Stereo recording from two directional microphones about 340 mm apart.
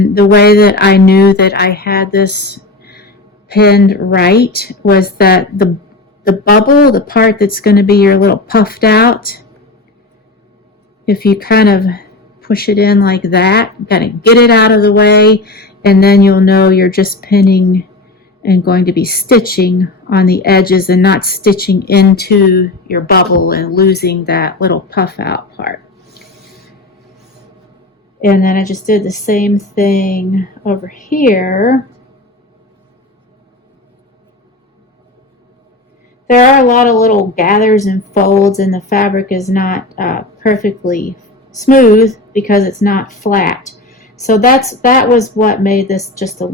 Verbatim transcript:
The way that I knew that I had this pinned right was that the the bubble, the part that's going to be your little puffed out, if you kind of push it in like that, kind of get it out of the way, and then you'll know you're just pinning and going to be stitching on the edges and not stitching into your bubble and losing that little puff out part. And then I just did the same thing over here. There are a lot of little gathers and folds, and the fabric is not uh, perfectly smooth because it's not flat. So that's that was what made this just a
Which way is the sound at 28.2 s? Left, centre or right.
Left.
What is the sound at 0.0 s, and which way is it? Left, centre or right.
Speech, left.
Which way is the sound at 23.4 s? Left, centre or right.
Left.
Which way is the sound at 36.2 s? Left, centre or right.
Left.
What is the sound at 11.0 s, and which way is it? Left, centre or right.
Speech, left.